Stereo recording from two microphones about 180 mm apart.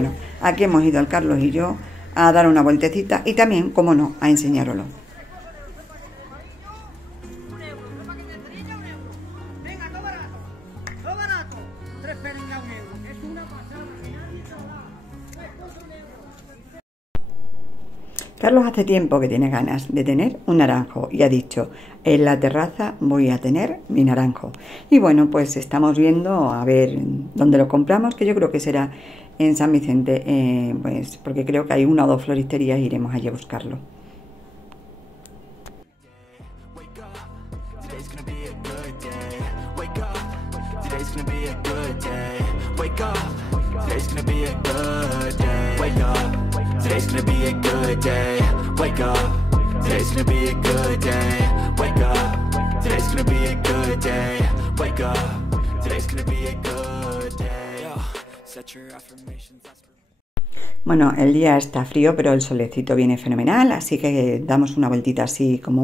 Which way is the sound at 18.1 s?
15° left (ahead or behind).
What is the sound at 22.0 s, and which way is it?
Speech, centre (ahead or behind).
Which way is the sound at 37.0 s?
Centre (ahead or behind).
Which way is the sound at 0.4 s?
Centre (ahead or behind).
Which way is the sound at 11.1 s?
70° right (ahead or behind).